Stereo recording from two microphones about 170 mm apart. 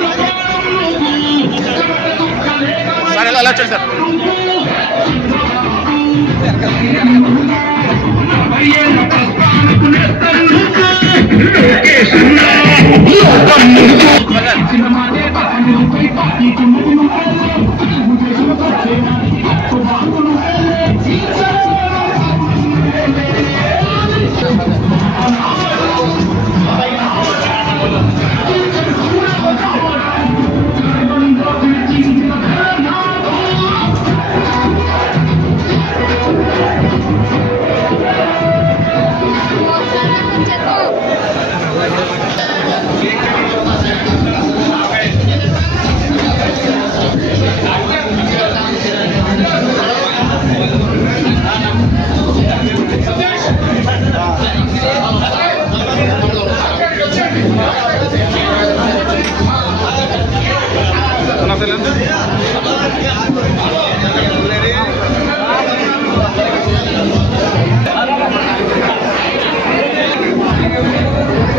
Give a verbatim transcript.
sir ఎలా ఎలా వచ్చారు సార్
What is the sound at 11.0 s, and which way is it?
Speech, 65° right (ahead or behind).